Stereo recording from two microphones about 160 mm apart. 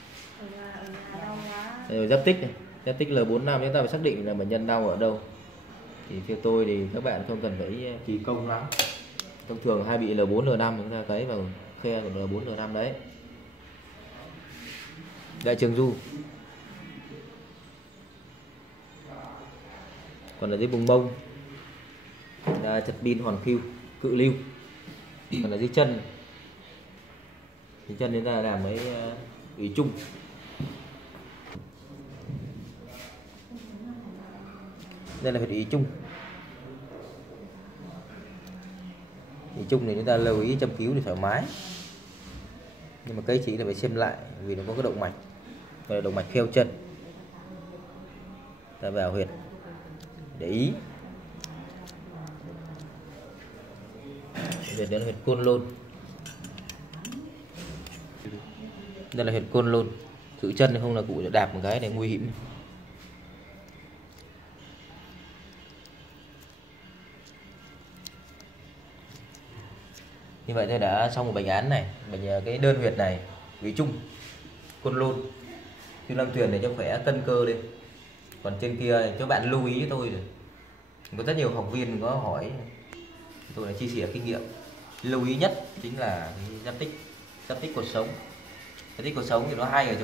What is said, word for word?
Ở nhà, ở nhà đau quá. Rồi giáp tích này, giáp tích L bốn năm chúng ta phải xác định là bệnh nhân đau ở đâu. Thì theo tôi thì các bạn không cần phải kỳ công lắm. Thông thường hay bị L bốn L năm chúng ta thấy vào khe của L bốn L năm đấy. Đại trường du. Còn ở dưới vùng mông là chật pin hoàn khiu, cự lưu. Còn ở dưới chân, dưới chân chúng ta làm mấy ủy chung. Đây là huyệt ủy chung. Ủy chung thì chúng ta lưu ý châm cứu thì thoải mái, nhưng mà cái chỉ là phải xem lại vì nó có cái động mạch, gọi là động mạch kheo chân. Ta vào huyệt để ý. Huyệt đó là huyệt côn lôn. Đây là huyệt côn lôn. Cự chân không là cụ đạp một cái này nguy hiểm. Như vậy tôi đã xong một bệnh án này, bệnh cái đơn huyệt này, ủy chung, côn lôn, Kim Lang Tuyền để cho khỏe cân cơ lên. Còn trên kia cho bạn lưu ý với tôi rồi. Có rất nhiều học viên có hỏi, tôi đã chia sẻ kinh nghiệm. Lưu ý nhất chính là giáp tích, giáp tích cột sống. Giáp tích cột sống thì nó hay ở chỗ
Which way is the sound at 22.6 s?
45° left (ahead or behind).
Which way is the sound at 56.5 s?
25° left (ahead or behind).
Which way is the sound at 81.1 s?
10° left (ahead or behind).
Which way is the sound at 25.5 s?
35° left (ahead or behind).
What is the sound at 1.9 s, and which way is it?
A man's voice, 50° left (ahead or behind).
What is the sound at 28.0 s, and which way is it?
A man's voice, 45° left (ahead or behind).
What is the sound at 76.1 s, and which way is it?
A man's voice, 10° left (ahead or behind).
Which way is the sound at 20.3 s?
40° left (ahead or behind).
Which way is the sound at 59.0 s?
10° right (ahead or behind).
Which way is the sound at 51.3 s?
5° left (ahead or behind).